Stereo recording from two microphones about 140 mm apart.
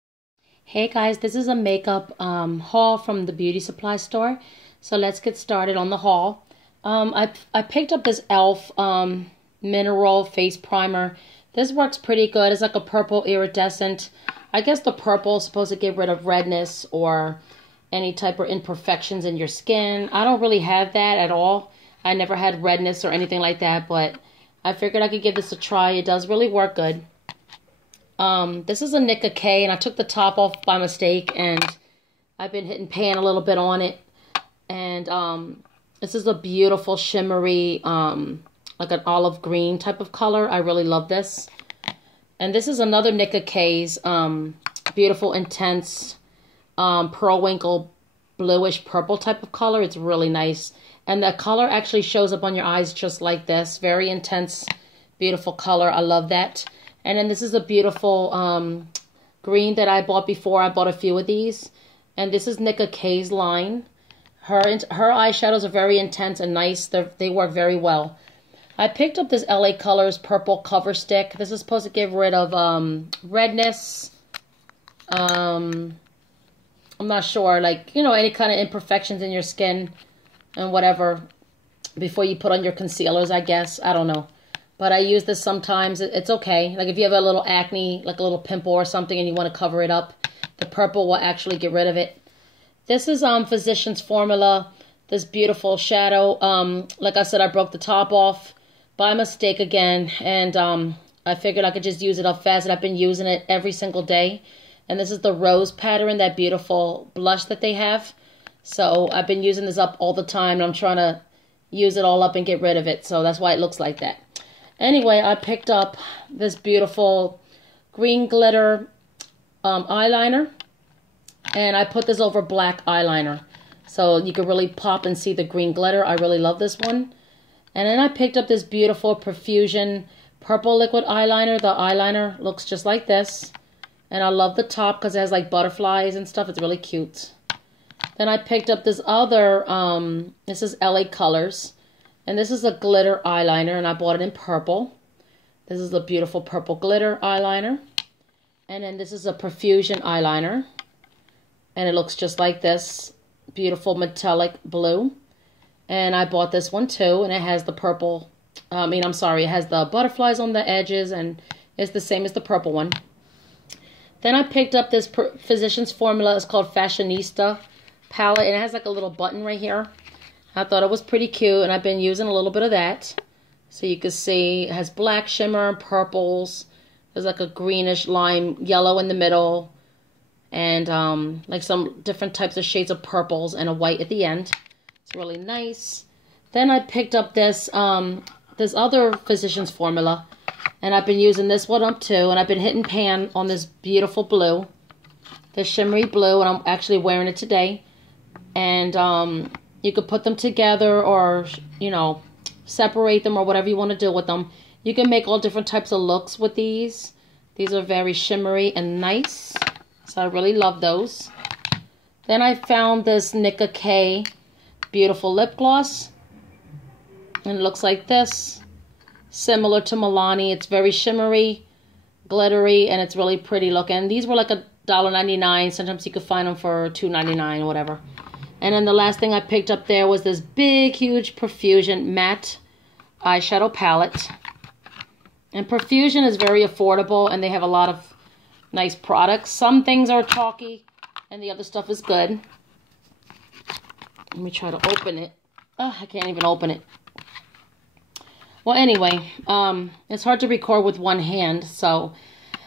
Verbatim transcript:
Hey guys, this is a makeup um, haul from the beauty supply store. So let's get started on the haul. Um, I, I picked up this e l f um, mineral face primer. This works pretty good. It's like a purple iridescent. I guess the purple is supposed to get rid of redness or any type of imperfections in your skin. I don't really have that at all. I never had redness or anything like that, but I figured I could give this a try. It does really work good. Um, this is a Nicka K, and I took the top off by mistake, and I've been hitting pan a little bit on it. And um, this is a beautiful shimmery, um, like an olive green type of color. I really love this. And this is another Nicka K's um, beautiful, intense um, Pearlwinkle bluish purple type of color. It's really nice. And the color actually shows up on your eyes just like this. Very intense, beautiful color. I love that. And then this is a beautiful um, green that I bought before. I bought a few of these. And this is Nicka K's line. Her her eyeshadows are very intense and nice. They're, they work very well. I picked up this L A Colors Purple Cover Stick. This is supposed to get rid of um, redness. Um, I'm not sure. Like, you know, any kind of imperfections in your skin and whatever. Before you put on your concealers, I guess. I don't know. But I use this sometimes. It's okay. Like if you have a little acne, like a little pimple or something, and you want to cover it up, the purple will actually get rid of it. This is um Physicians Formula. This beautiful shadow. Um, like I said, I broke the top off by mistake again, and um, I figured I could just use it up fast, and I've been using it every single day. And this is the rose pattern, that beautiful blush that they have. So I've been using this up all the time, and I'm trying to use it all up and get rid of it. So that's why it looks like that. Anyway, I picked up this beautiful green glitter um, eyeliner, and I put this over black eyeliner. So you can really pop and see the green glitter. I really love this one. And then I picked up this beautiful Profusion purple liquid eyeliner. The eyeliner looks just like this. And I love the top because it has like butterflies and stuff. It's really cute. Then I picked up this other, um, this is L A Colors. And this is a glitter eyeliner, and I bought it in purple. This is a beautiful purple glitter eyeliner. And then this is a Profusion eyeliner. And it looks just like this. Beautiful metallic blue. And I bought this one too, and it has the purple, I mean, I'm sorry, it has the butterflies on the edges, and it's the same as the purple one. Then I picked up this Physicians Formula. It's called Fashionista palette, and it has like a little button right here. I thought it was pretty cute, and I've been using a little bit of that. So you can see it has black shimmer, purples. There's like a greenish lime yellow in the middle. And um, like some different types of shades of purples and a white at the end. It's really nice. Then I picked up this, um, this other Physicians Formula. And I've been using this one up too. And I've been hitting pan on this beautiful blue. The shimmery blue. And I'm actually wearing it today. And um... you could put them together or, you know, separate them or whatever you want to do with them. You can make all different types of looks with these. These are very shimmery and nice. So I really love those. Then I found this Nicka K beautiful lip gloss. And it looks like this. Similar to Milani. It's very shimmery, glittery, and it's really pretty looking. These were like a dollar ninety-nine. Sometimes you could find them for two ninety-nine or whatever. And then the last thing I picked up there was this big, huge Profusion matte eyeshadow palette. And Profusion is very affordable, and they have a lot of nice products. Some things are chalky, and the other stuff is good. Let me try to open it. Oh, I can't even open it. Well, anyway, um, it's hard to record with one hand, so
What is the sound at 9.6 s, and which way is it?
A woman's voice, 40° right (ahead or behind).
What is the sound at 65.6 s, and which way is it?
Speech, 30° right (ahead or behind).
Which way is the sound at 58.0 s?
40° right (ahead or behind).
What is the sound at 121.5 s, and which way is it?
Speech, 30° right (ahead or behind).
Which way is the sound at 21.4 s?
35° right (ahead or behind).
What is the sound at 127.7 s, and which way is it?
Speech, 30° right (ahead or behind).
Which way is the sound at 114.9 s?
40° right (ahead or behind).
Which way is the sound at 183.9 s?
35° right (ahead or behind).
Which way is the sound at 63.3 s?
35° right (ahead or behind).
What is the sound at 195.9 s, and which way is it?
Speech, 35° right (ahead or behind).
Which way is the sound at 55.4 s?
30° right (ahead or behind).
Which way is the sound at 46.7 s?
35° right (ahead or behind).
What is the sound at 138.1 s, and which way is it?
Speech, 30° right (ahead or behind).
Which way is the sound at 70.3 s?
40° right (ahead or behind).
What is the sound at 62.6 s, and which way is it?
Speech, 55° right (ahead or behind).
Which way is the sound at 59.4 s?
30° right (ahead or behind).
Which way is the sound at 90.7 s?
35° right (ahead or behind).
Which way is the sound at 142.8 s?
35° right (ahead or behind).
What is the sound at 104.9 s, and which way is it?
Speech, 35° right (ahead or behind).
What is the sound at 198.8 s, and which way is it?
Speech, 35° right (ahead or behind).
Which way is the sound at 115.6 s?
30° right (ahead or behind).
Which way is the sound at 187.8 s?
40° right (ahead or behind).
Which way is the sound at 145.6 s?
30° right (ahead or behind).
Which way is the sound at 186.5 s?
35° right (ahead or behind).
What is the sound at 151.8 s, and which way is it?
Speech, 30° right (ahead or behind).